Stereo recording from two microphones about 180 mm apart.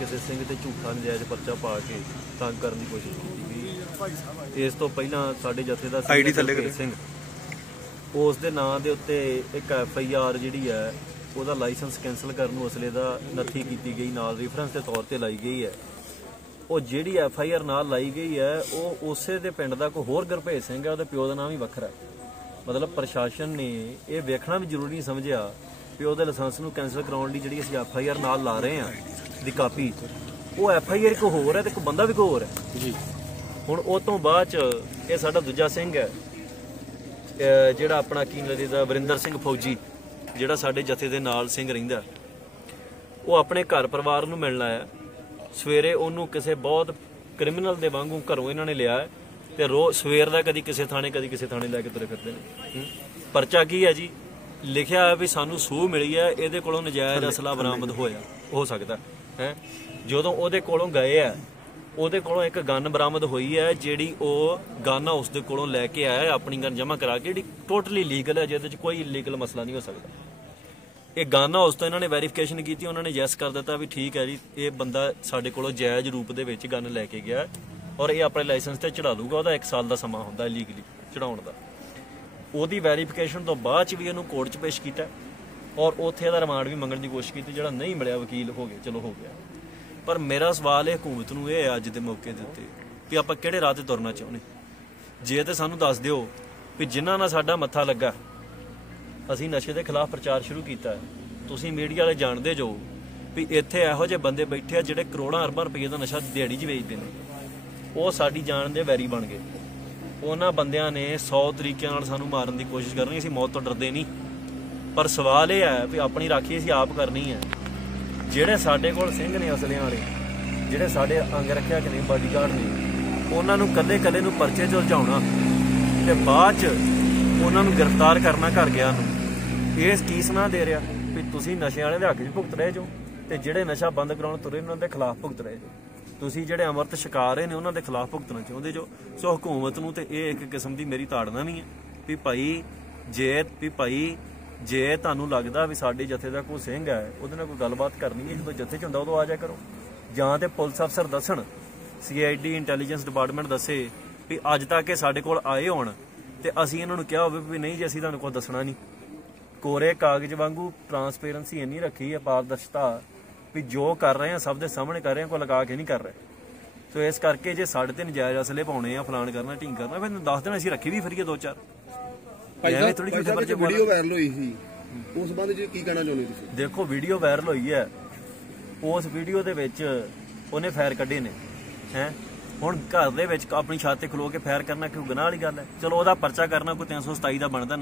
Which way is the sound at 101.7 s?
Centre (ahead or behind).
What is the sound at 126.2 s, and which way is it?
Speech, centre (ahead or behind).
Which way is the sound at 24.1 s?
10° right (ahead or behind).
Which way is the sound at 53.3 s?
5° left (ahead or behind).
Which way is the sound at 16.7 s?
10° right (ahead or behind).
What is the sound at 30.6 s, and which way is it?
Speech, 10° right (ahead or behind).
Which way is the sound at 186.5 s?
20° left (ahead or behind).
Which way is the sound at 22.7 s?
15° right (ahead or behind).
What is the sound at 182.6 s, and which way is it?
Speech, 20° left (ahead or behind).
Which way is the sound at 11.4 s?
10° right (ahead or behind).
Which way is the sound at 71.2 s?
Centre (ahead or behind).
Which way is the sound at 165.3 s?
15° left (ahead or behind).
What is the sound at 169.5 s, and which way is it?
Speech, 30° left (ahead or behind).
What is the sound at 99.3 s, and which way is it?
A man's voice, centre (ahead or behind).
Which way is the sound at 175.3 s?
60° right (ahead or behind).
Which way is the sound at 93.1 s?
10° left (ahead or behind).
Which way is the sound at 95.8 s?
5° left (ahead or behind).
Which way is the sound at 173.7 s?
60° right (ahead or behind).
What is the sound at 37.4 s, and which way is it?
Speech, 10° right (ahead or behind).